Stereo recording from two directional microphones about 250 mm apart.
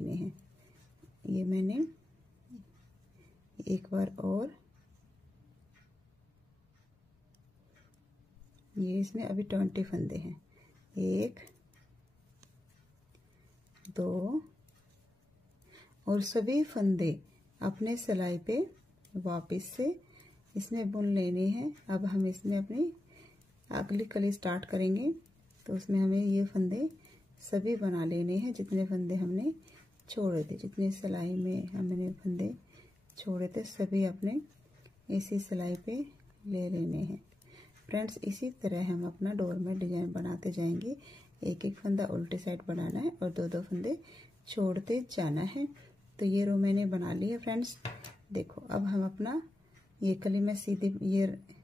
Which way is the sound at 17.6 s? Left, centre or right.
Centre.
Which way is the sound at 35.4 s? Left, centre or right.
Centre.